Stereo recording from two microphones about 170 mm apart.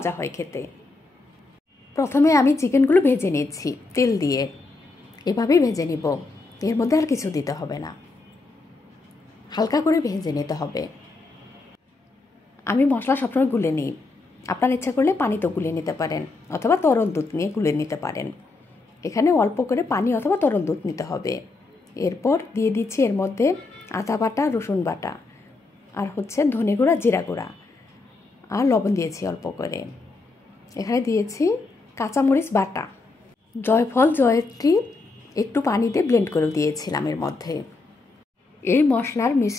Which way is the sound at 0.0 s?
15° left (ahead or behind).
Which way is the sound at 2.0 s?
15° left (ahead or behind).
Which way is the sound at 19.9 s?
15° left (ahead or behind).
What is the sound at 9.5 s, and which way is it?
A woman's voice, 20° left (ahead or behind).